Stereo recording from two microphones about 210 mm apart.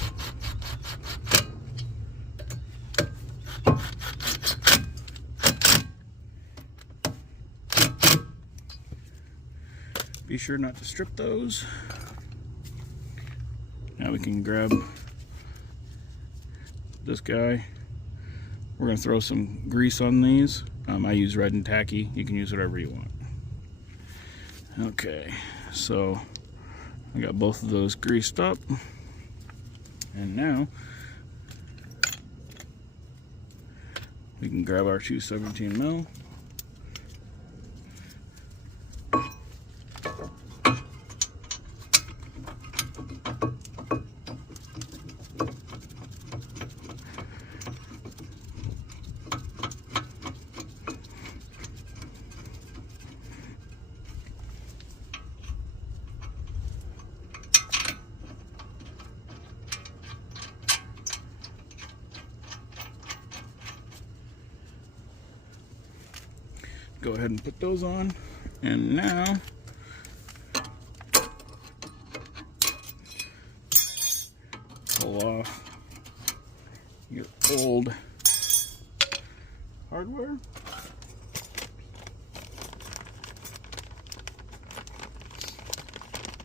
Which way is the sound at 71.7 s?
Centre (ahead or behind).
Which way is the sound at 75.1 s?
55° left (ahead or behind).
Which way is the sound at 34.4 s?
60° left (ahead or behind).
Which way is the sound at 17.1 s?
55° left (ahead or behind).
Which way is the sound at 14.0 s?
50° left (ahead or behind).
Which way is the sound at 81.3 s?
35° left (ahead or behind).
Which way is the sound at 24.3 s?
55° left (ahead or behind).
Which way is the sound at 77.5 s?
50° left (ahead or behind).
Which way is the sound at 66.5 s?
55° left (ahead or behind).